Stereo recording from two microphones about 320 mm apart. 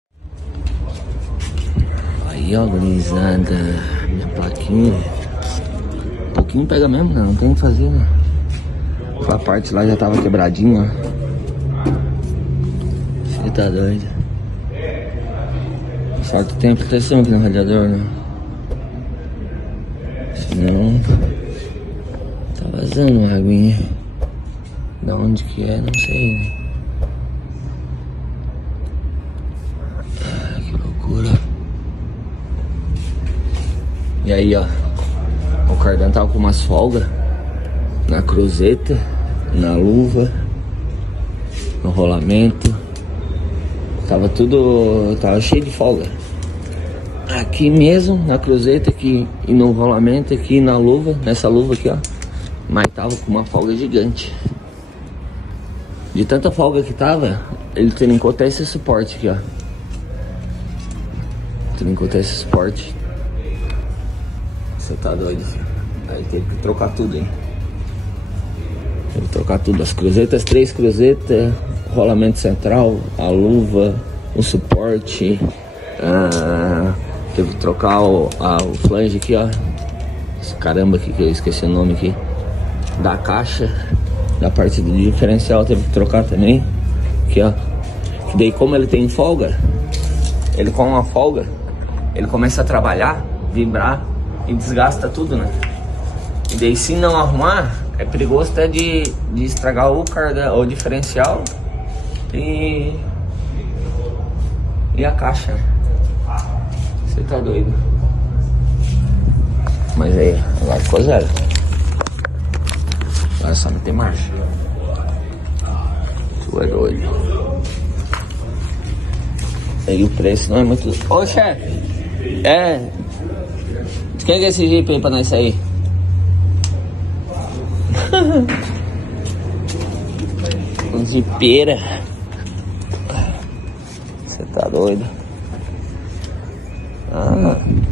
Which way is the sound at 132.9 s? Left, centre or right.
Centre.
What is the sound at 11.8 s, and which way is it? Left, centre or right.
Music, centre.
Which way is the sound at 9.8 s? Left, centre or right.
Centre.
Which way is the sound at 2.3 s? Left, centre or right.
Centre.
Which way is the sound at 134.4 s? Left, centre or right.
Centre.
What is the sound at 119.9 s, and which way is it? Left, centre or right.
Speech, centre.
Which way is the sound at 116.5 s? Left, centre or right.
Centre.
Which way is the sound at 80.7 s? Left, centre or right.
Centre.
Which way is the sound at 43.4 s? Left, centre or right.
Centre.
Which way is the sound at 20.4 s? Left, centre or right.
Centre.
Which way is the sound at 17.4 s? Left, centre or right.
Left.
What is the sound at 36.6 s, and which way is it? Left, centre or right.
Speech, centre.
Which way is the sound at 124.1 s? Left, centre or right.
Centre.